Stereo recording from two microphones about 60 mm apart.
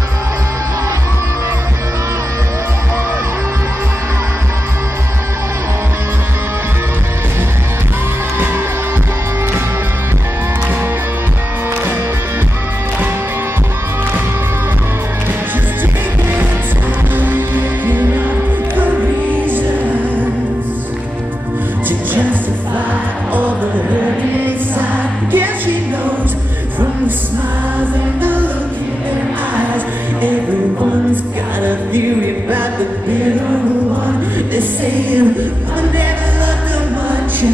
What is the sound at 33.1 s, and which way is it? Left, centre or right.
Music, right.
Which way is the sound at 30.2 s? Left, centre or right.
Right.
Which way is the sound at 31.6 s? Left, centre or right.
Right.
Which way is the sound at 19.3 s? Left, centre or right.
Right.